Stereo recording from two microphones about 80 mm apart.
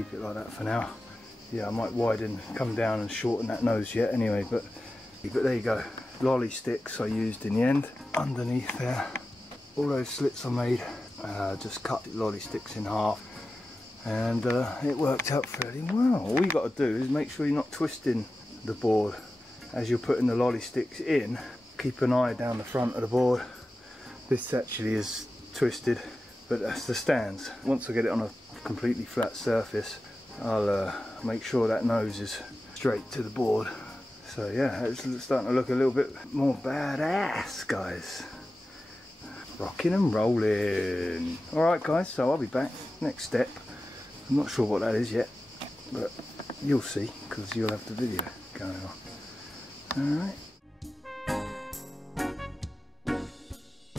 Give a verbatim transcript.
Keep it like that for now. Yeah, I might widen, come down and shorten that nose yet anyway, but, but there you go. Lolly sticks I used in the end. Underneath there, all those slits I made, uh, just cut the lolly sticks in half. And uh, it worked out fairly well. All you got to do is make sure you're not twisting the board as you're putting the lolly sticks in. Keep an eye down the front of the board. This actually is twisted, but that's the stands. Once I get it on a completely flat surface, I'll uh, make sure that nose is straight to the board. So yeah, it's starting to look a little bit more badass, guys. Rocking and rolling. Alright guys, so I'll be back. Next step. I'm not sure what that is yet, but you'll see because you'll have the video going on. Alright.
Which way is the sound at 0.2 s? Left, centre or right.
Centre.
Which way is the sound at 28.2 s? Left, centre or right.
Centre.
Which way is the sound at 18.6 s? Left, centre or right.
Centre.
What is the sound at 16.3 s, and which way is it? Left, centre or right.
Speech, centre.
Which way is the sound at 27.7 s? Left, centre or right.
Centre.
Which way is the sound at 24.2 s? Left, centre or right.
Centre.